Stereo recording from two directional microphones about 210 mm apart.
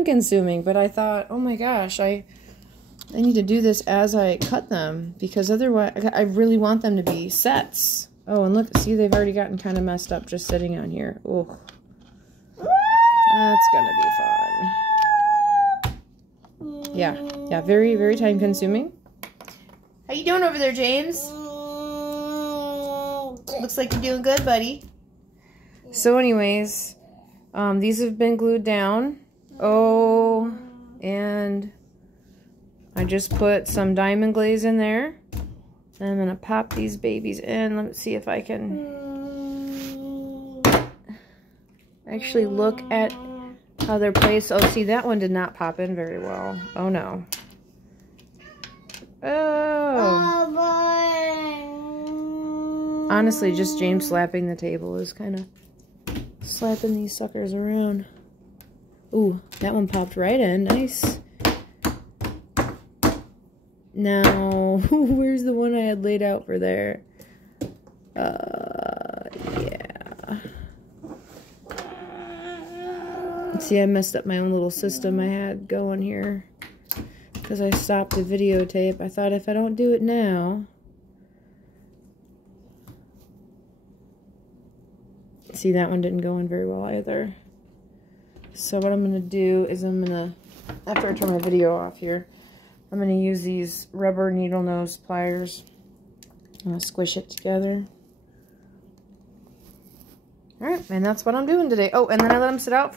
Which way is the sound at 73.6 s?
35° left (ahead or behind).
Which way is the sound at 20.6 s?
10° right (ahead or behind).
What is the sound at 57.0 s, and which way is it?
Speech, 25° left (ahead or behind).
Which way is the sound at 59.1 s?
35° left (ahead or behind).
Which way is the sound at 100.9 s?
10° right (ahead or behind).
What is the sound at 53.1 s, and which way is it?
Speech, centre (ahead or behind).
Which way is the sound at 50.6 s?
30° left (ahead or behind).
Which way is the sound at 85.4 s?
35° left (ahead or behind).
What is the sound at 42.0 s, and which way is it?
Speech, 5° left (ahead or behind).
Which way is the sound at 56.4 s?
10° left (ahead or behind).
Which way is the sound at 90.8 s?
15° left (ahead or behind).